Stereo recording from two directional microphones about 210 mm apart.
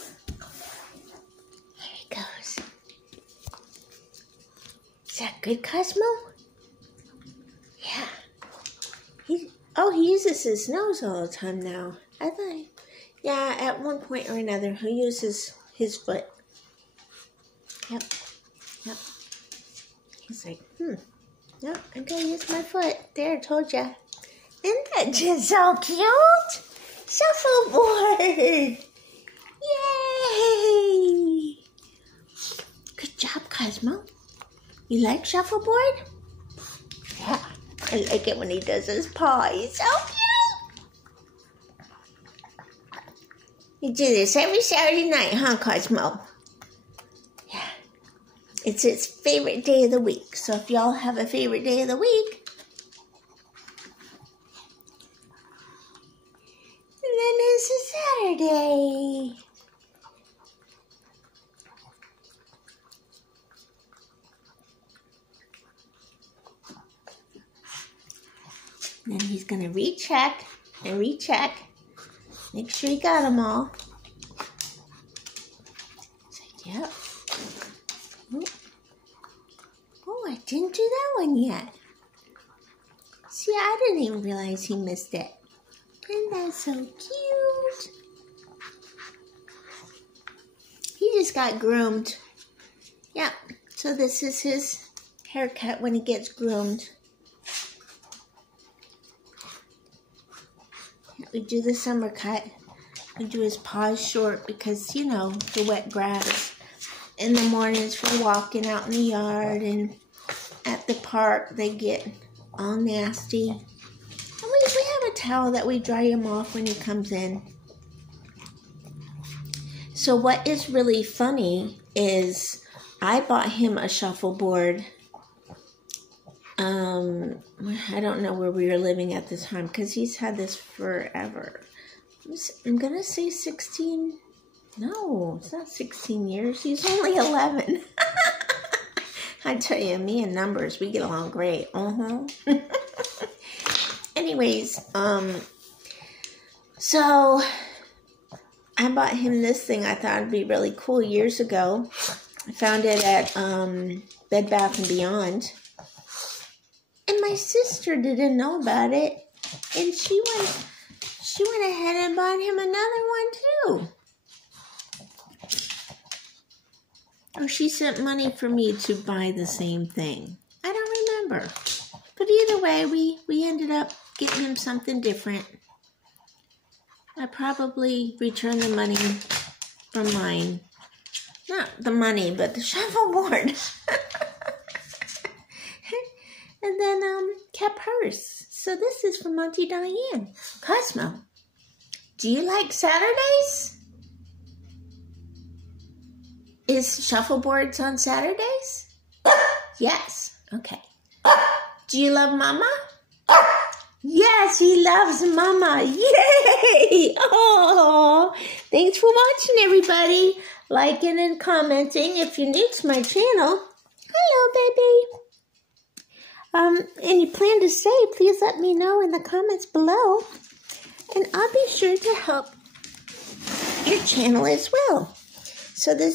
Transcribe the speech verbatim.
There he goes. Is that good, Cosmo? Yeah. He, oh, he uses his nose all the time now. I thought, yeah, at one point or another, he uses his foot. Yep. Yep. He's like, hmm. Yep, I'm going to use my foot. There, I told ya. Isn't that just so cute? Shuffleboard! Yay! Good job, Cosmo. You like shuffleboard? Yeah, I like it when he does his paw. He's so cute! You do this every Saturday night, huh, Cosmo? Yeah. It's its favorite day of the week. So if y'all have a favorite day of the week, then it's a Saturday. Then he's going to recheck and recheck. Make sure you got them all. It's like, yep. Oh. oh, I didn't do that one yet. See, I didn't even realize he missed it. Isn't that so cute? He just got groomed. Yep, so this is his haircut when he gets groomed. We do the summer cut. We do his paws short because, you know, the wet grass in the mornings for walking out in the yard, and at the park they get all nasty. And we, we have a towel that we dry him off when he comes in. So what is really funny is I bought him a shuffleboard. Um, I don't know where we were living at the time because he's had this forever. I'm going to say sixteen. No, it's not sixteen years. He's only eleven. I tell you, me and numbers, we get along great. Uh-huh. Anyways, um, so I bought him this thing I thought would be really cool years ago. I found it at um, Bed Bath and Beyond. And my sister didn't know about it, and she went, she went ahead and bought him another one too. Or she sent money for me to buy the same thing. I don't remember. But either way, we, we ended up getting him something different. I probably returned the money from mine. Not the money, but the shuffleboard. And then um, kept hers. So this is from Auntie Diane. Cosmo, do you like Saturdays? Is shuffleboards on Saturdays? Yes. Okay. Do you love Mama? Yes, he loves Mama. Yay! Oh, thanks for watching, everybody. Liking and commenting. If you're new to my channel, hello, baby. Um, and you plan to stay, please let me know in the comments below. And I'll be sure to help your channel as well. So this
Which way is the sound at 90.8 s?
Centre (ahead or behind).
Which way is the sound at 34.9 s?
5° right (ahead or behind).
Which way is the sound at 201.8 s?
15° right (ahead or behind).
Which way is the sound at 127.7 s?
5° right (ahead or behind).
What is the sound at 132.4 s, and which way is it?
Speech, 5° right (ahead or behind).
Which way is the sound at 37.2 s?
5° right (ahead or behind).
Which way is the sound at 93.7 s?
5° right (ahead or behind).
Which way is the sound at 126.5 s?
Centre (ahead or behind).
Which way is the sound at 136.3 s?
5° right (ahead or behind).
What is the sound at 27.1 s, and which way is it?
A child's voice, 15° left (ahead or behind).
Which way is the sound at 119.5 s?
Centre (ahead or behind).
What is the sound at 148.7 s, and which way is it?
Speech, centre (ahead or behind).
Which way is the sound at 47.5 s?
Centre (ahead or behind).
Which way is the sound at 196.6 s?
15° right (ahead or behind).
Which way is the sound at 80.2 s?
Centre (ahead or behind).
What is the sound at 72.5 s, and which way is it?
A woman's voice, centre (ahead or behind).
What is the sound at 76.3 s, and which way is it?
Toothbrush, centre (ahead or behind).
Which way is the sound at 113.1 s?
Centre (ahead or behind).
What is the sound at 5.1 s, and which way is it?
A woman's voice, 5° right (ahead or behind).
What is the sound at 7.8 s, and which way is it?
Sneeze, centre (ahead or behind).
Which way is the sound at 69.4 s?
Centre (ahead or behind).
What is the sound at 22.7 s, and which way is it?
A woman's voice, 5° left (ahead or behind).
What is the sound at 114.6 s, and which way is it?
Speech, centre (ahead or behind).